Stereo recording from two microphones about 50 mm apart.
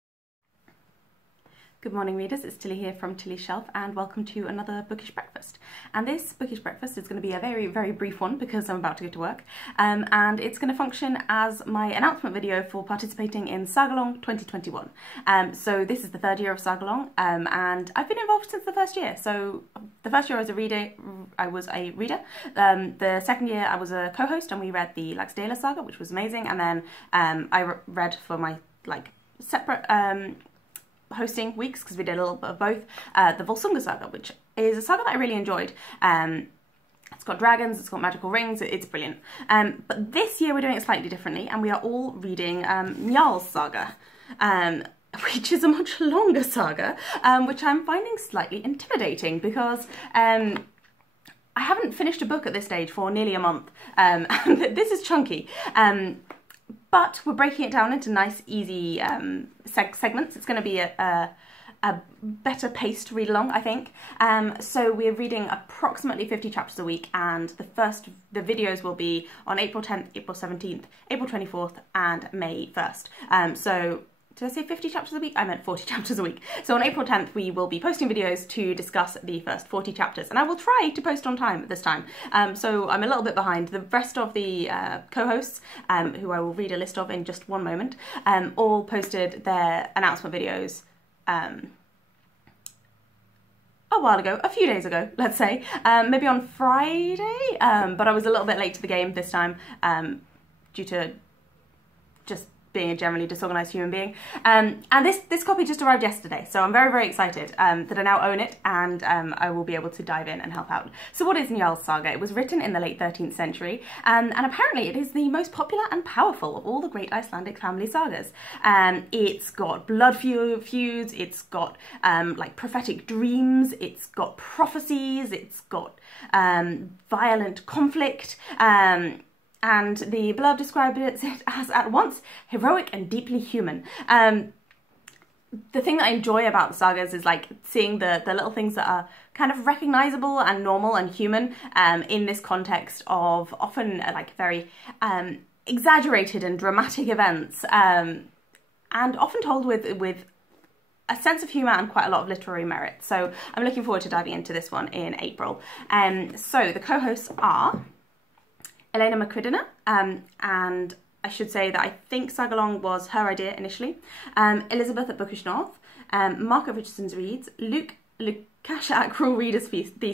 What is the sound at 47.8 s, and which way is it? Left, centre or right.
A woman's voice, left.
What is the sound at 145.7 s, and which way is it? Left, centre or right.
A woman's voice, left.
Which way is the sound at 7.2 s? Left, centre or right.
Left.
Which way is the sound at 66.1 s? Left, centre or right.
Left.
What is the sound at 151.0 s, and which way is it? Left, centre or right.
Speech, left.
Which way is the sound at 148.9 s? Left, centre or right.
Left.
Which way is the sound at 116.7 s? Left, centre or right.
Centre.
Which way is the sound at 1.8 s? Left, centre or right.
Left.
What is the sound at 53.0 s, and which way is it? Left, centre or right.
A woman's voice, left.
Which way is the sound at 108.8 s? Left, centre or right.
Centre.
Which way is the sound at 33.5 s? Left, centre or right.
Left.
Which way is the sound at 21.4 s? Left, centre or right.
Left.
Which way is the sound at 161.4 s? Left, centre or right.
Centre.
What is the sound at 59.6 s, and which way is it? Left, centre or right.
A woman's voice, left.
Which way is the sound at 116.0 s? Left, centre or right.
Left.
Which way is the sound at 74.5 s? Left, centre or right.
Left.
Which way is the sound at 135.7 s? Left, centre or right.
Left.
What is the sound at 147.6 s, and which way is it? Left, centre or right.
A woman's voice, left.